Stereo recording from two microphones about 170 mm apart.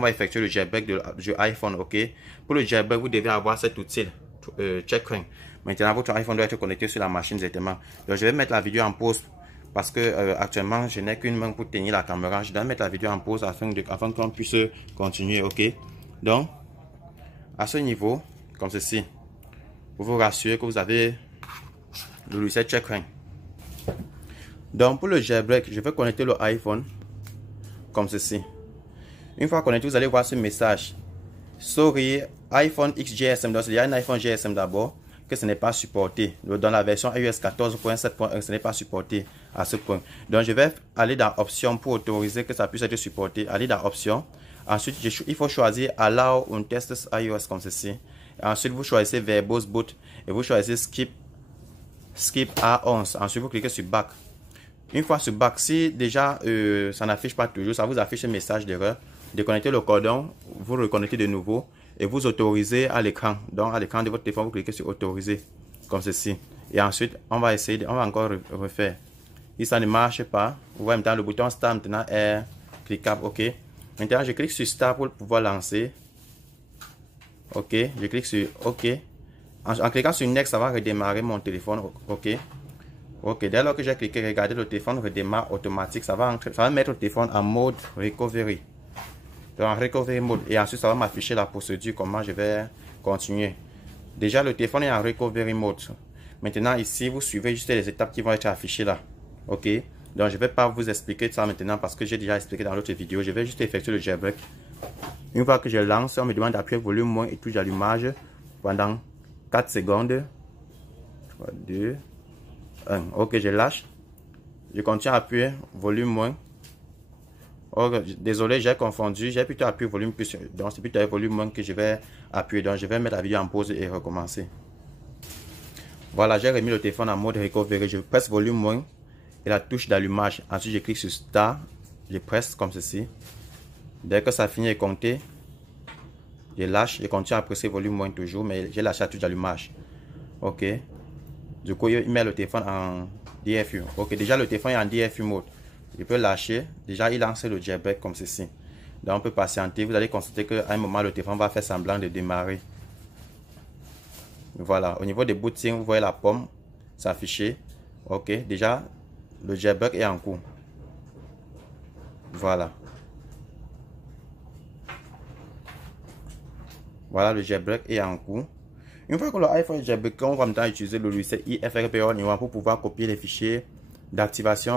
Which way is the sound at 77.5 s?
5° left (ahead or behind).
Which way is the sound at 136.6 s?
Centre (ahead or behind).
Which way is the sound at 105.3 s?
15° left (ahead or behind).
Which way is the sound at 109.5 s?
15° left (ahead or behind).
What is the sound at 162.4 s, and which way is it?
Speech, centre (ahead or behind).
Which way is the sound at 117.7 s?
Centre (ahead or behind).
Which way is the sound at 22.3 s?
15° right (ahead or behind).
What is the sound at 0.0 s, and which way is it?
Speech, 5° right (ahead or behind).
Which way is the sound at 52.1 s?
5° right (ahead or behind).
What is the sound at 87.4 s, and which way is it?
Speech, 30° left (ahead or behind).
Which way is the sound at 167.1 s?
15° right (ahead or behind).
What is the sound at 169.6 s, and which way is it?
Speech, 10° left (ahead or behind).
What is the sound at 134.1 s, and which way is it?
Speech, centre (ahead or behind).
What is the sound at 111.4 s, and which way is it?
Speech, 15° left (ahead or behind).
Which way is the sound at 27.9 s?
Centre (ahead or behind).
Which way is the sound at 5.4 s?
15° right (ahead or behind).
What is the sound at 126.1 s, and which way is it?
A man's voice, centre (ahead or behind).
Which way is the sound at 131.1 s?
5° right (ahead or behind).